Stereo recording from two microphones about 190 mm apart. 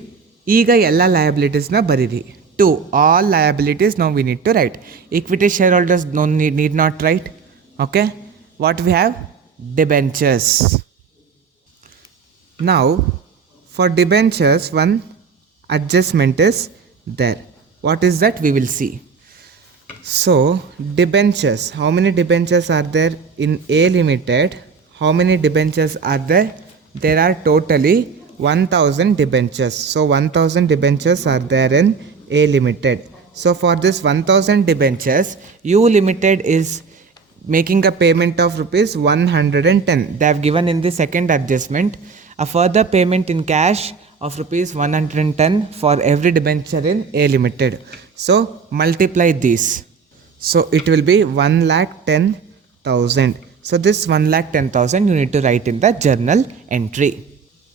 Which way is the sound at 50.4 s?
55° right (ahead or behind).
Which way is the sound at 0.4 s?
50° right (ahead or behind).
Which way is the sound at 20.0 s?
65° right (ahead or behind).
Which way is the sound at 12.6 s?
60° right (ahead or behind).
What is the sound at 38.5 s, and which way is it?
Speech, 60° right (ahead or behind).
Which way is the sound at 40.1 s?
40° right (ahead or behind).